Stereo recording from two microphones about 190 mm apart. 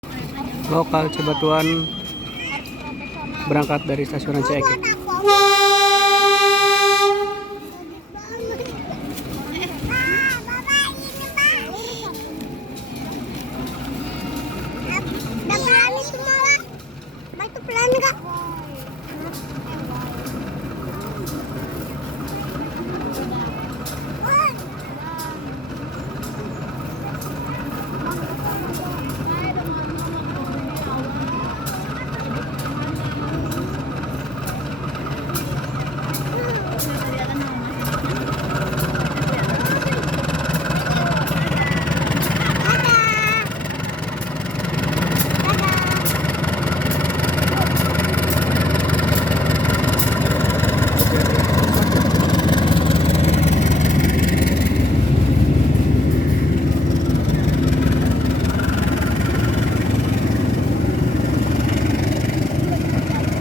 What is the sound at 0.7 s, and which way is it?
Speech, 5° right (ahead or behind).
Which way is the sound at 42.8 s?
55° left (ahead or behind).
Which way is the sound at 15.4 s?
40° left (ahead or behind).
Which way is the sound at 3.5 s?
Centre (ahead or behind).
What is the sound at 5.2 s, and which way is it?
Toot, centre (ahead or behind).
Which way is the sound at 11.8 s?
70° left (ahead or behind).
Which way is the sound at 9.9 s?
50° right (ahead or behind).